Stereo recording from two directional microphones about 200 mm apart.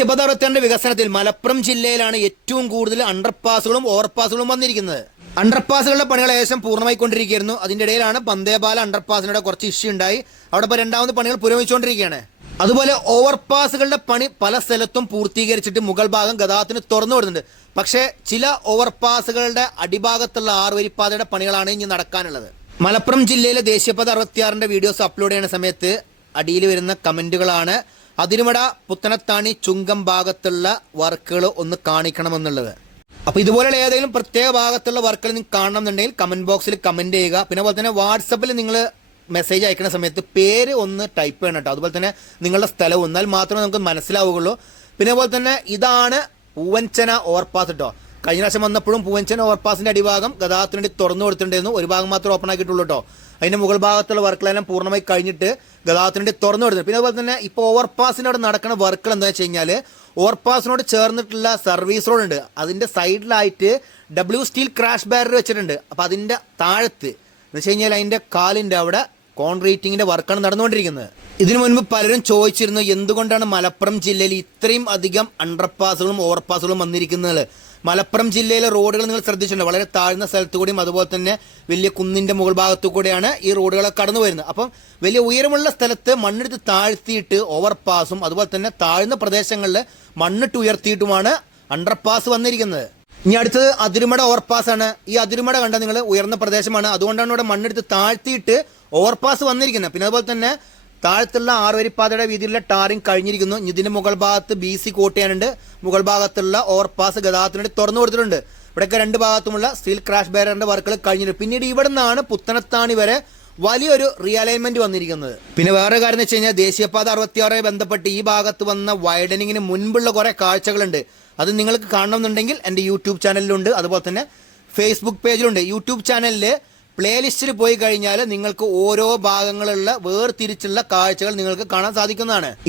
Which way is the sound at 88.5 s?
20° right (ahead or behind).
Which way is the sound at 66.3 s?
20° right (ahead or behind).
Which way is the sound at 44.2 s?
20° right (ahead or behind).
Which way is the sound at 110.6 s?
15° right (ahead or behind).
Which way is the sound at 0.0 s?
25° right (ahead or behind).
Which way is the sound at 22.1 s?
25° right (ahead or behind).